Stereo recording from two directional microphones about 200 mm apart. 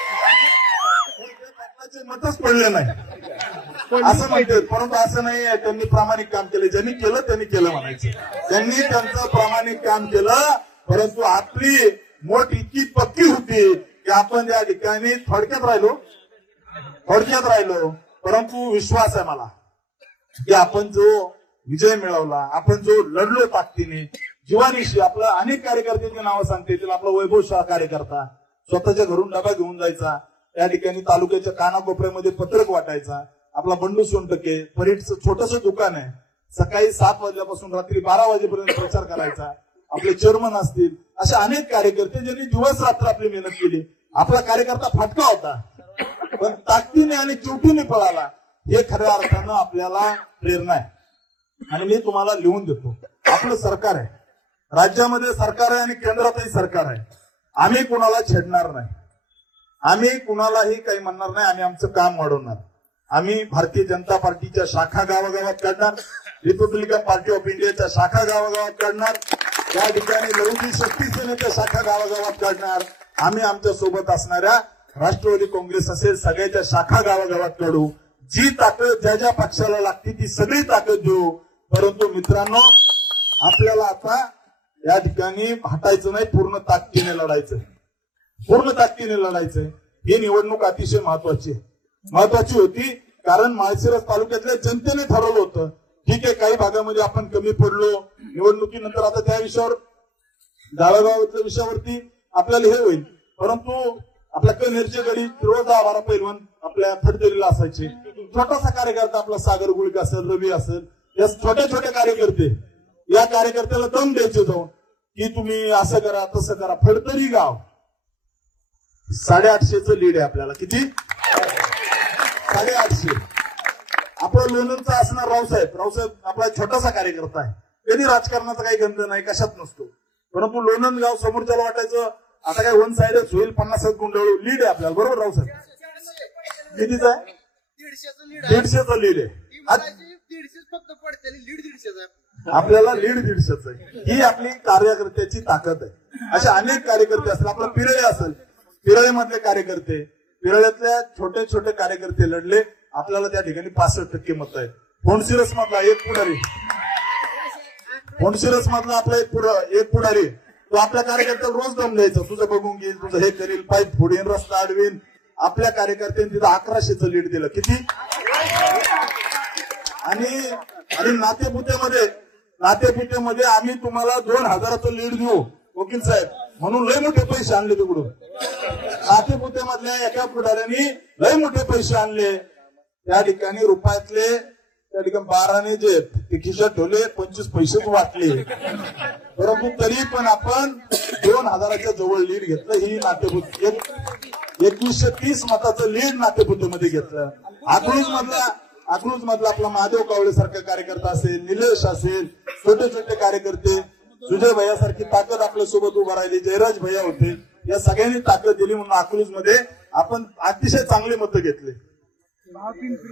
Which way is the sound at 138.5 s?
15° left (ahead or behind).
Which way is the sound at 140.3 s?
55° left (ahead or behind).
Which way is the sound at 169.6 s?
20° left (ahead or behind).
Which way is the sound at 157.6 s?
55° right (ahead or behind).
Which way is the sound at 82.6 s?
25° right (ahead or behind).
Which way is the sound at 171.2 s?
20° left (ahead or behind).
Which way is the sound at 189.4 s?
20° left (ahead or behind).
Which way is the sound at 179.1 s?
15° left (ahead or behind).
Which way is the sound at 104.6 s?
20° left (ahead or behind).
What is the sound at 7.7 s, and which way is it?
A man's voice, centre (ahead or behind).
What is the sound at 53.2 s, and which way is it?
Cough, 40° left (ahead or behind).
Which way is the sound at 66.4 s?
15° left (ahead or behind).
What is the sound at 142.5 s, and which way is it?
A man's voice, 15° left (ahead or behind).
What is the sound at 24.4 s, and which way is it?
A man's voice, 15° left (ahead or behind).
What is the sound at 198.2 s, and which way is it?
Speech, 15° left (ahead or behind).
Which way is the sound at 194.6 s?
20° left (ahead or behind).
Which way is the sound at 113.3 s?
20° left (ahead or behind).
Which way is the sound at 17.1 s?
20° left (ahead or behind).